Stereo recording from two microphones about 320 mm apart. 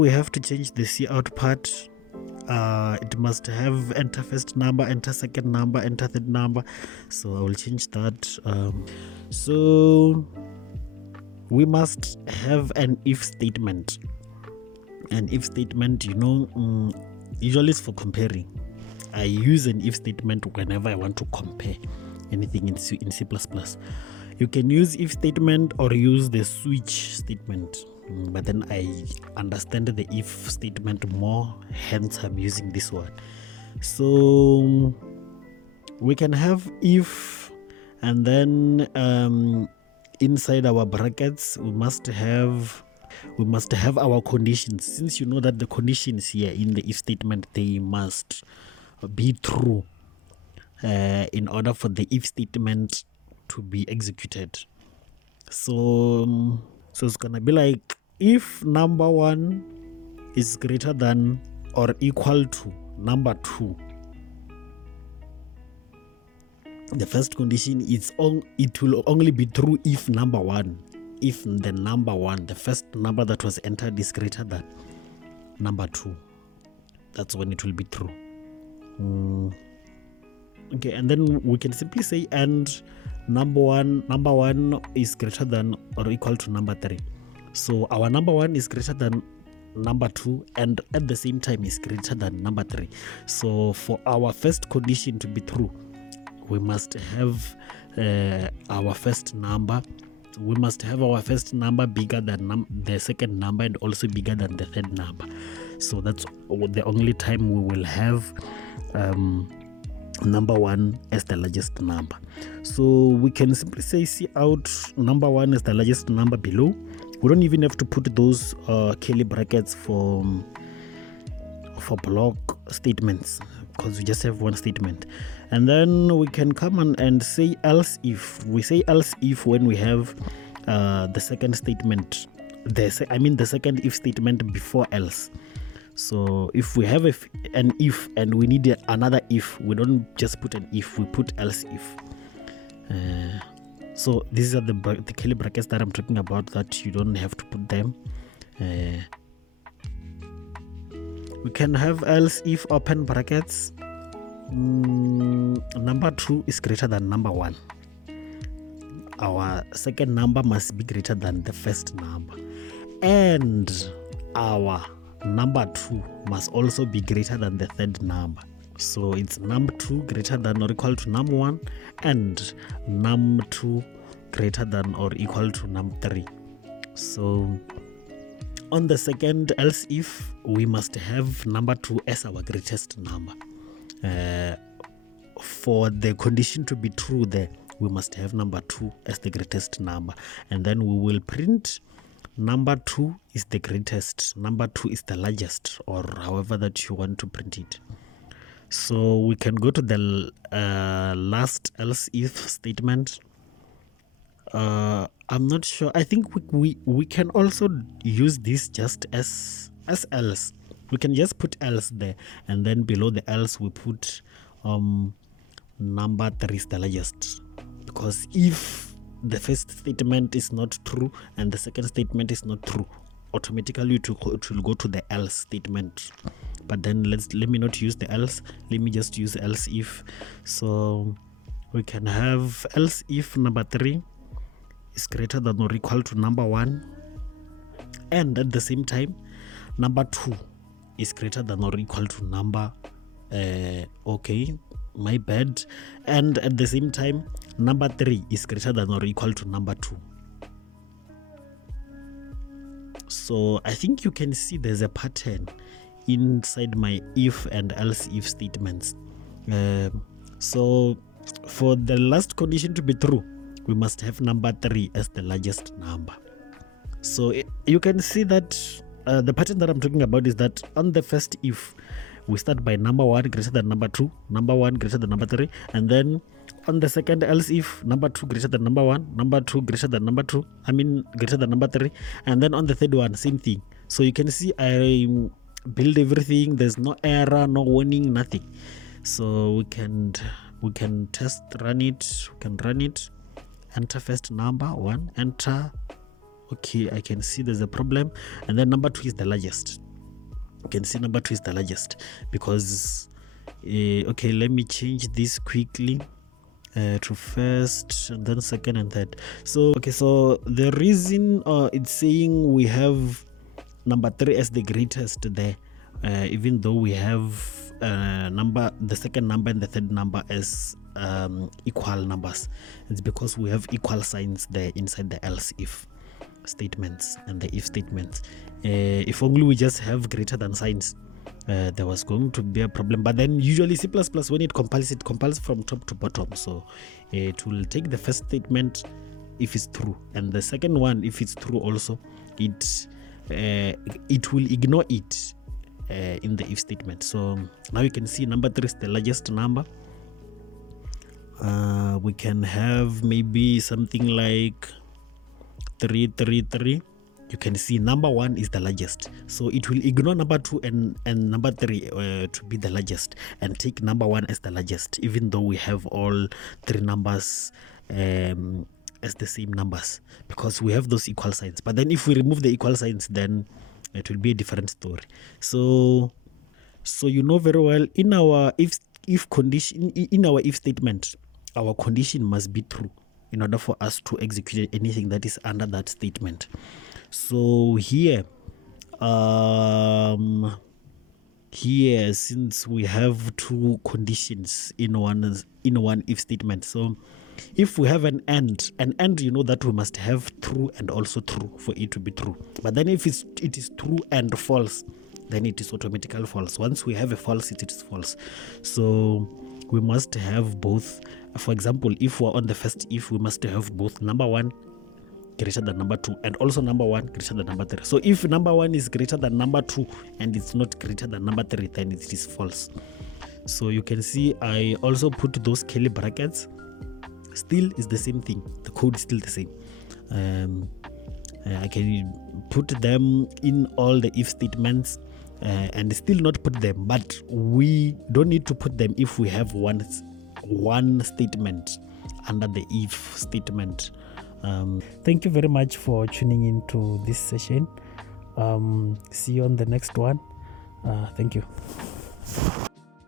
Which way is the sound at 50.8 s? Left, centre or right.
Left.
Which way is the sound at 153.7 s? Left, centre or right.
Centre.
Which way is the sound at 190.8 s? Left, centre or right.
Left.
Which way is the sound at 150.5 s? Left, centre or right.
Centre.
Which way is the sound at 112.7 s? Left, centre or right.
Left.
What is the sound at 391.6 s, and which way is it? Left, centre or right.
Speech, left.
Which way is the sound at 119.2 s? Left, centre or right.
Left.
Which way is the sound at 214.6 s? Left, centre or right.
Left.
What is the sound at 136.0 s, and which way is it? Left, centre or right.
Speech, left.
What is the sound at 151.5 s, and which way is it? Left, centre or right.
Speech, left.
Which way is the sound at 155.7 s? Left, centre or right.
Left.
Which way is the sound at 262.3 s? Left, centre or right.
Left.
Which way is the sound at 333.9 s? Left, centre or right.
Left.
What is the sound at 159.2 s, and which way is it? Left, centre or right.
Speech, left.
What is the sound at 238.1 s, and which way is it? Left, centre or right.
Speech, left.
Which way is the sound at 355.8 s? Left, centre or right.
Left.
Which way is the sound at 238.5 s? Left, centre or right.
Left.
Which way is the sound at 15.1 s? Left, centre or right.
Left.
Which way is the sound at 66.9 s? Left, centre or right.
Left.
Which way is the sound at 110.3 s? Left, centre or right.
Left.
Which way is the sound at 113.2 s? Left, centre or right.
Left.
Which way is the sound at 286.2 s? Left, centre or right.
Left.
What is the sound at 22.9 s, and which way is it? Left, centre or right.
Speech, left.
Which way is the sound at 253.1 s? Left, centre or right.
Left.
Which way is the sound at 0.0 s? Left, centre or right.
Left.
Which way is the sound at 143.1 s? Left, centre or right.
Left.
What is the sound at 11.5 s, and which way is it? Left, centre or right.
Speech, left.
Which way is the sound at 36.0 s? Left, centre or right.
Left.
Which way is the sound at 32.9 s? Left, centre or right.
Left.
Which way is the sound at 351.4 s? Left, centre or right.
Left.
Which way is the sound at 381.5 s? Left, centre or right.
Left.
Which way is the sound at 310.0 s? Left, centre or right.
Left.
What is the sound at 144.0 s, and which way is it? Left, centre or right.
Speech, left.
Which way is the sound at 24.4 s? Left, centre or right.
Left.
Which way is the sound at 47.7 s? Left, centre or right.
Left.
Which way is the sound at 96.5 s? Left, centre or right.
Left.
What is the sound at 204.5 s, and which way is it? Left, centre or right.
Speech, left.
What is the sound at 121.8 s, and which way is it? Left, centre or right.
Speech, left.